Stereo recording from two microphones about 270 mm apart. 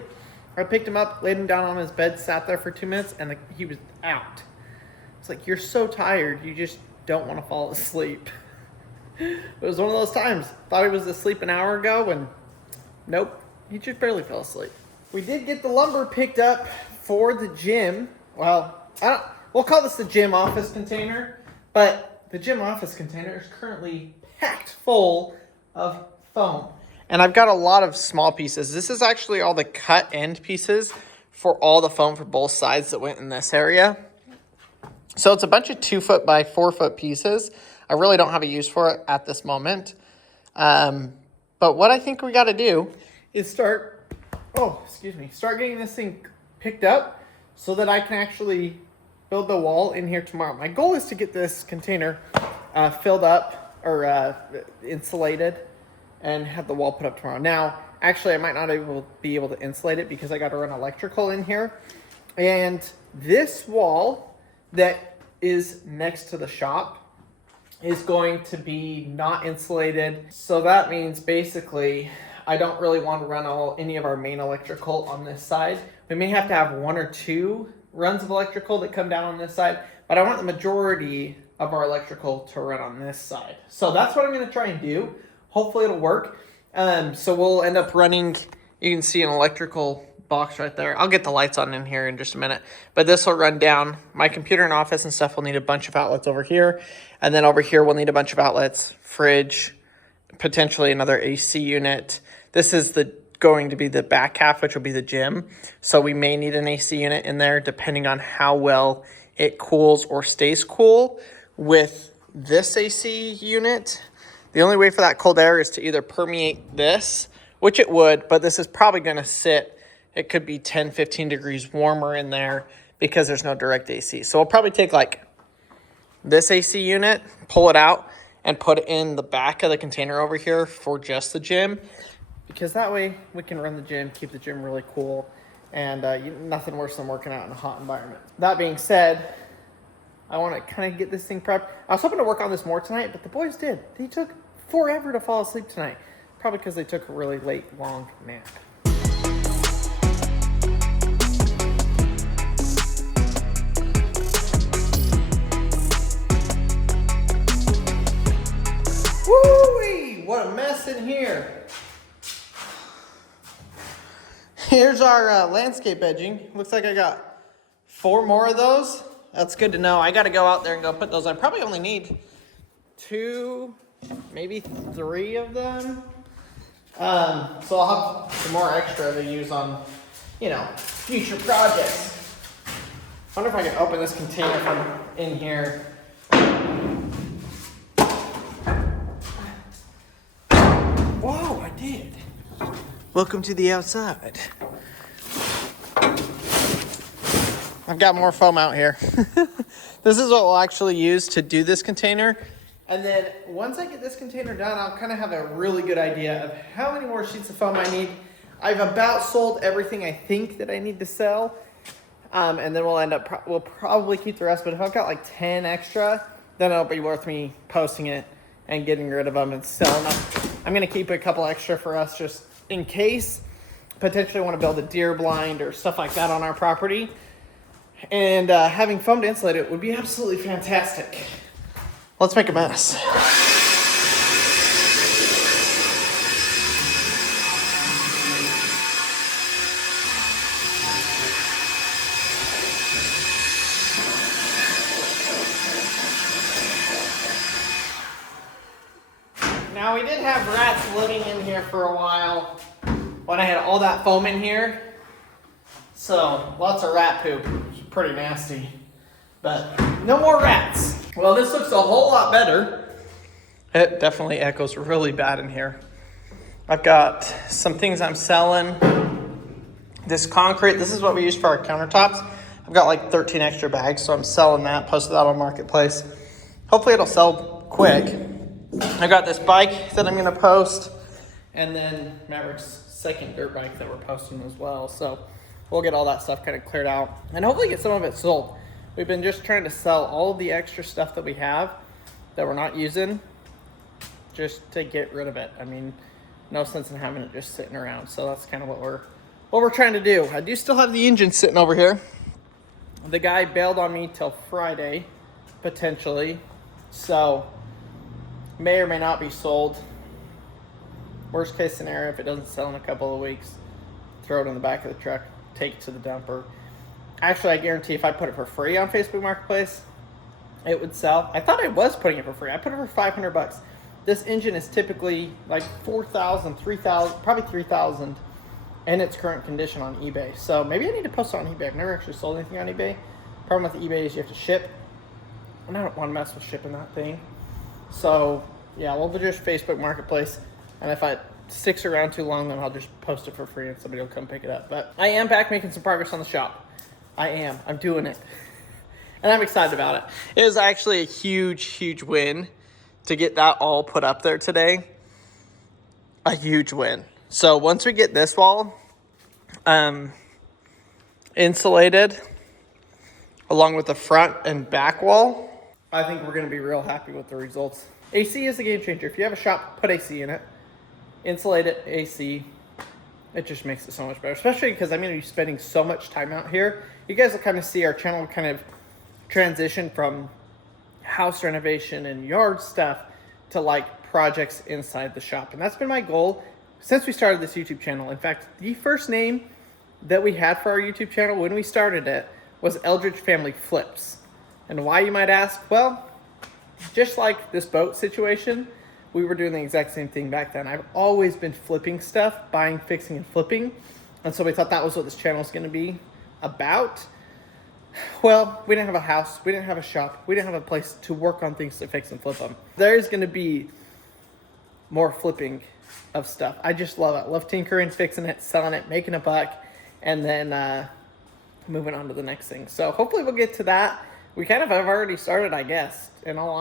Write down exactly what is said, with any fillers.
I picked him up, laid him down on his bed, sat there for two minutes, and the, he was out. It's like, you're so tired, you just don't want to fall asleep. It was one of those times. Thought he was asleep an hour ago, and nope, he just barely fell asleep. We did get the lumber picked up for the gym. Well, I don't, we'll call this the gym office container, but the gym office container is currently packed full of foam. And I've got a lot of small pieces. This is actually all the cut end pieces for all the foam for both sides that went in this area. So it's a bunch of two foot by four foot pieces. I really don't have a use for it at this moment. Um, but what I think we got to do is start, oh, excuse me, start getting this thing picked up so that I can actually build the wall in here tomorrow. My goal is to get this container uh, filled up or uh, insulated and have the wall put up tomorrow. Now, actually, I might not able, be able to insulate it because I got to run electrical in here. And this wall that is next to the shop is going to be not insulated. So that means basically I don't really want to run all any of our main electrical on this side. We may have to have one or two runs of electrical that come down on this side, but I want the majority of our electrical to run on this side. So that's what I'm going to try and do. Hopefully it'll work. Um, so we'll end up running, you can see an electrical box right there. I'll get the lights on in here in just a minute, but this will run down. My computer and office and stuff will need a bunch of outlets over here. And then over here, we'll need a bunch of outlets, fridge, potentially another A C unit. This is the going to be the back half, which will be the gym. So we may need an A C unit in there depending on how well it cools or stays cool with this A C unit. The only way for that cold air is to either permeate this, which it would, but this is probably going to sit, it could be ten, fifteen degrees warmer in there because there's no direct A C. So we'll probably take like this A C unit, pull it out, and put it in the back of the container over here for just the gym. Because that way we can run the gym, keep the gym really cool, and uh, nothing worse than working out in a hot environment. That being said, I want to kind of get this thing prepped. I was hoping to work on this more tonight, but the boys did. They took forever to fall asleep tonight. Probably because they took a really late, long nap. Woo-wee! What a mess in here. Here's our uh, landscape edging. Looks like I got four more of those. That's good to know. I got to go out there and go put those. I probably only need two, maybe three of them. Um, so I'll have some more extra to use on, you know, future projects. I wonder if I can open this container from in here. Whoa, I did. Welcome to the outside. I've got more foam out here. This is what we'll actually use to do this container. And then once I get this container done, I'll kind of have a really good idea of how many more sheets of foam I need. I've about sold everything I think that I need to sell. Um, and then we'll end up, pro- we'll probably keep the rest. But if I've got like ten extra, then it'll be worth me posting it and getting rid of them and selling them. I'm going to keep a couple extra for us just in case. Potentially want to build a deer blind or stuff like that on our property. and uh, having foam to insulate it would be absolutely fantastic. Let's make a mess. Now we did have rats living in here for a while when I had all that foam in here. So lots of rat poop, which is pretty nasty. But no more rats. Well, this looks a whole lot better. It definitely echoes really bad in here. I've got some things I'm selling. This concrete, this is what we use for our countertops. I've got like thirteen extra bags, so I'm selling that, posted that on Marketplace. Hopefully it'll sell quick. I got this bike that I'm going to post, and then Maverick's second dirt bike that we're posting as well. So we'll get all that stuff kind of cleared out and hopefully get some of it sold. We've been just trying to sell all of the extra stuff that we have that we're not using just to get rid of it. I mean, no sense in having it just sitting around. So that's kind of what we're what we're trying to do. I do still have the engine sitting over here. The guy bailed on me till Friday, potentially. So may or may not be sold. Worst case scenario, if it doesn't sell in a couple of weeks, throw it in the back of the truck, take it to the dumper. Actually, I guarantee if I put it for free on Facebook Marketplace, it would sell. I thought I was putting it for free. I put it for five hundred bucks. This engine is typically like four thousand, three thousand, probably three thousand in its current condition on eBay. So maybe I need to post it on eBay. I've never actually sold anything on eBay. Problem with eBay is you have to ship, and I don't want to mess with shipping that thing. So yeah, we'll do just Facebook Marketplace, and if it sticks around too long, then I'll just post it for free and somebody will come pick it up. But I am back making some progress on the shop. I am. I'm doing it. And I'm excited about it. It was actually a huge, huge win to get that all put up there today. A huge win. So once we get this wall um, insulated, along with the front and back wall, I think we're going to be real happy with the results. A C is a game changer. If you have a shop, put A C in it. Insulate it, A C. It just makes it so much better. Especially because I'm going to be spending so much time out here. You guys will kind of see our channel kind of transition from house renovation and yard stuff to like projects inside the shop. And that's been my goal since we started this YouTube channel. In fact, the first name that we had for our YouTube channel when we started it was Eldridge Family Flips. And why, you might ask? Well, just like this boat situation, we were doing the exact same thing back then. I've always been flipping stuff, buying, fixing, and flipping. And so we thought that was what this channel was going to be about. Well, we didn't have a house. We didn't have a shop. We didn't have a place to work on things to fix and flip them. There's going to be more flipping of stuff. I just love it. I love tinkering, fixing it, selling it, making a buck, and then uh, moving on to the next thing. So hopefully we'll get to that. We kind of have already started, I guess, in all honesty.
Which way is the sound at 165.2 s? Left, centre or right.
Left.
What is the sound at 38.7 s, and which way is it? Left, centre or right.
Speech, centre.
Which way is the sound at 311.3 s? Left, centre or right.
Centre.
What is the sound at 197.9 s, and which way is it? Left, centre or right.
Speech, centre.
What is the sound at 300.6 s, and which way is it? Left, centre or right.
Speech, left.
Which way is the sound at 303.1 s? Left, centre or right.
Centre.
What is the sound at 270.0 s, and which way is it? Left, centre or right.
A man's voice, centre.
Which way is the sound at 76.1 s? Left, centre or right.
Centre.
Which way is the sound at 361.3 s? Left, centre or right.
Centre.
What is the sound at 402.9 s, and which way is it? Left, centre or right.
A woman's voice, centre.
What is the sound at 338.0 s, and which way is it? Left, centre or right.
Speech, centre.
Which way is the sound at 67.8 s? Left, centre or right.
Centre.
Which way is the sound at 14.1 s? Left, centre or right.
Centre.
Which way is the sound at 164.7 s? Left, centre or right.
Left.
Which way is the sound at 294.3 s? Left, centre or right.
Centre.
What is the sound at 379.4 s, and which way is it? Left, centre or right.
Speech, centre.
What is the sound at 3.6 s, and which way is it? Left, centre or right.
Speech, centre.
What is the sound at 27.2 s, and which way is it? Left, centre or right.
Speech, centre.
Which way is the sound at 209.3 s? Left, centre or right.
Centre.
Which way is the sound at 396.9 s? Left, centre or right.
Centre.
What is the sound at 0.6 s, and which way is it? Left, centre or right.
Speech, centre.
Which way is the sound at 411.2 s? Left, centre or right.
Left.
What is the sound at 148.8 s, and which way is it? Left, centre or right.
Music, centre.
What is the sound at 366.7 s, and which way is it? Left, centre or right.
Speech, centre.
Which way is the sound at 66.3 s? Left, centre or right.
Centre.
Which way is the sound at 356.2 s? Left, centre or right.
Centre.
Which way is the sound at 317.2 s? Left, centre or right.
Centre.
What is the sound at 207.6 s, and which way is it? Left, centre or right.
A woman's voice, centre.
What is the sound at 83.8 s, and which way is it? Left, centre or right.
Speech, centre.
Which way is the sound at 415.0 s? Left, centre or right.
Centre.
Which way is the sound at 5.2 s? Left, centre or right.
Centre.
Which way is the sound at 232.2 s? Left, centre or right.
Centre.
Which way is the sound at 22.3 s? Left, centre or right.
Centre.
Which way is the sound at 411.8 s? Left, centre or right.
Centre.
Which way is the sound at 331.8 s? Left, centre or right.
Centre.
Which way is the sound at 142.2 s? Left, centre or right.
Centre.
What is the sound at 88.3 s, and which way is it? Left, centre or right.
Speech, centre.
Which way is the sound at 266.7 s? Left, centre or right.
Centre.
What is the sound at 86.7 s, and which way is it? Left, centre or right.
Speech, centre.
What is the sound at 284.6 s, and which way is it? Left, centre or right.
Speech, centre.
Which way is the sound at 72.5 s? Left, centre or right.
Centre.